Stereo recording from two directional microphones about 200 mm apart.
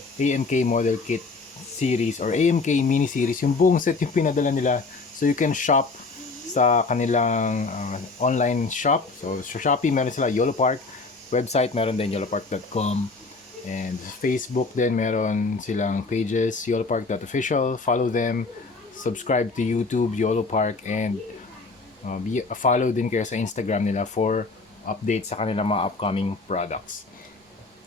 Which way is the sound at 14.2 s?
40° left (ahead or behind).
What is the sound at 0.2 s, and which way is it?
Speech, 35° left (ahead or behind).